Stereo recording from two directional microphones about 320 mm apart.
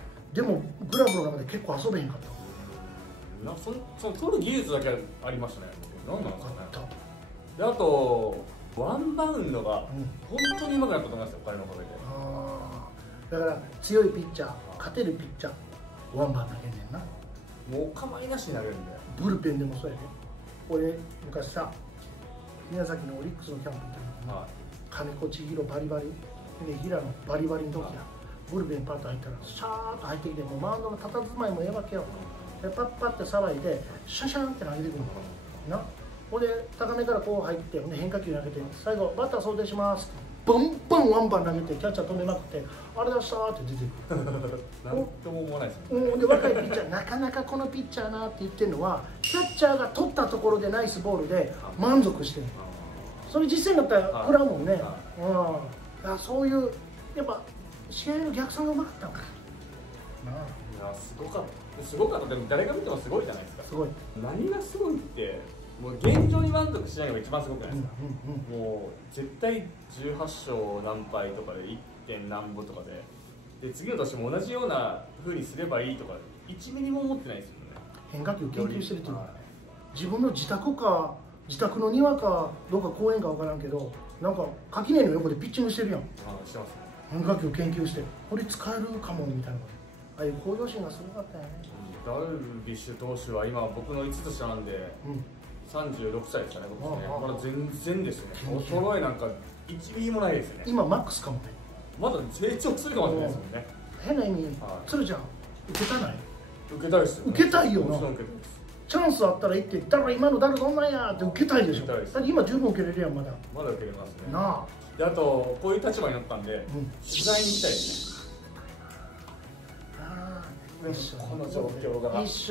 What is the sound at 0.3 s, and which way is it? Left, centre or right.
Speech, centre.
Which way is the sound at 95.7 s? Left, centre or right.
Centre.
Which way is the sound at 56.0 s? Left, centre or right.
Centre.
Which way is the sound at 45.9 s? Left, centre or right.
Centre.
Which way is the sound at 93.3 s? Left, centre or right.
Centre.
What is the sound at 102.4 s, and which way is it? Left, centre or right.
Speech, centre.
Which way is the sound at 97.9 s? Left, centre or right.
Centre.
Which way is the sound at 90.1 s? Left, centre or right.
Centre.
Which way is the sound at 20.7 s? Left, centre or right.
Centre.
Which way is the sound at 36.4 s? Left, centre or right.
Centre.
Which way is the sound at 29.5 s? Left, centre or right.
Centre.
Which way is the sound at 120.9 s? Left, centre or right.
Centre.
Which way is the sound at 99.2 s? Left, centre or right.
Centre.